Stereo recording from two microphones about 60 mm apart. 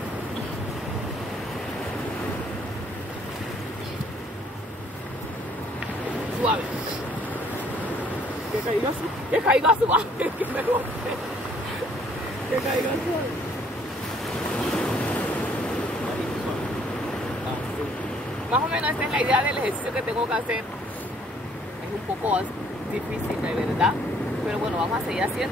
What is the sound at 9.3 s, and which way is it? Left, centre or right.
Speech, centre.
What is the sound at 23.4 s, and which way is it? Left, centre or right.
Speech, centre.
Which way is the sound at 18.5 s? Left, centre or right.
Centre.